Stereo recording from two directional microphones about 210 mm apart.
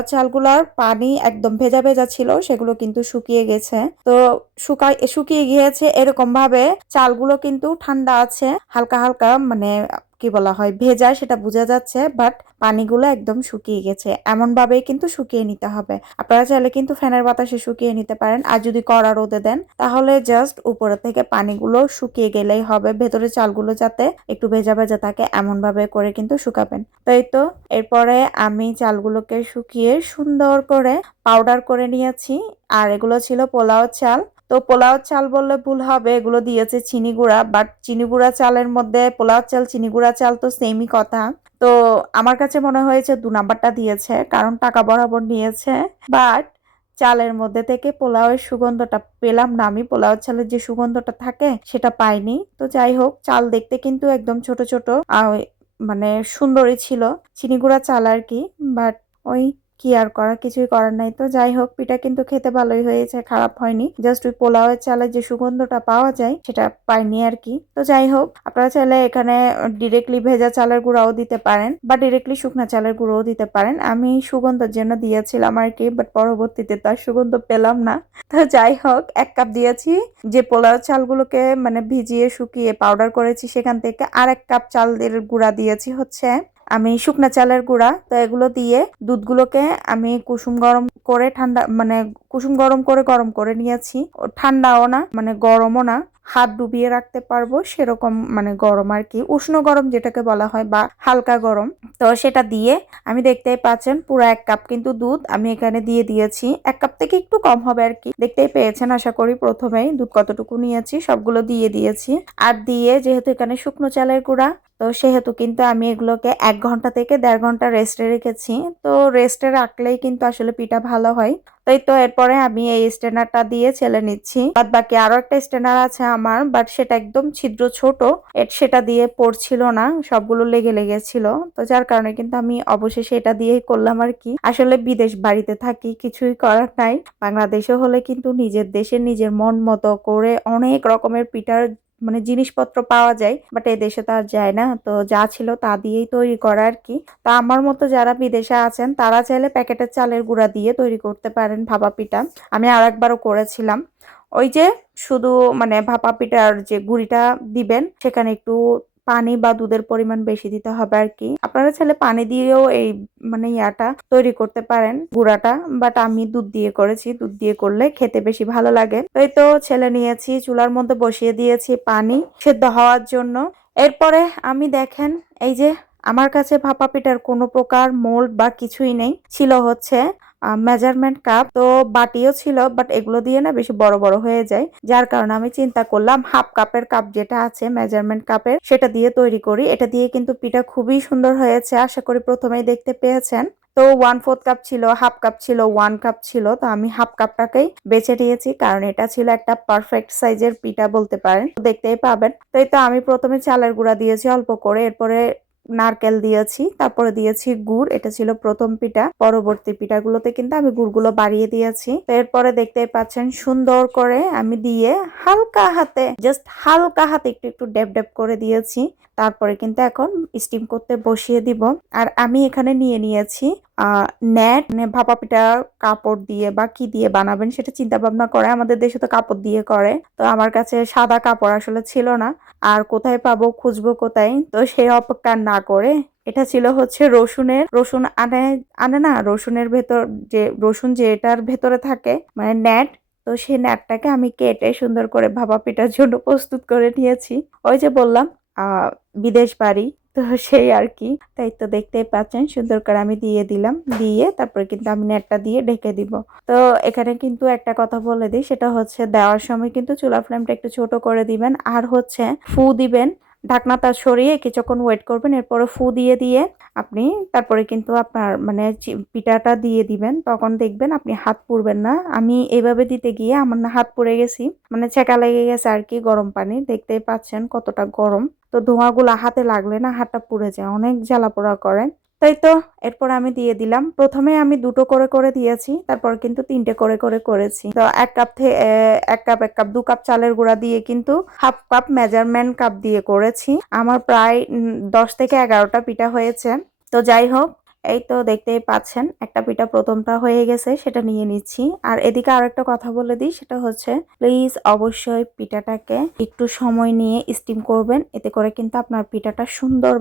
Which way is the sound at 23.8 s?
25° right (ahead or behind).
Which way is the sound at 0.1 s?
25° right (ahead or behind).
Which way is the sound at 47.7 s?
20° right (ahead or behind).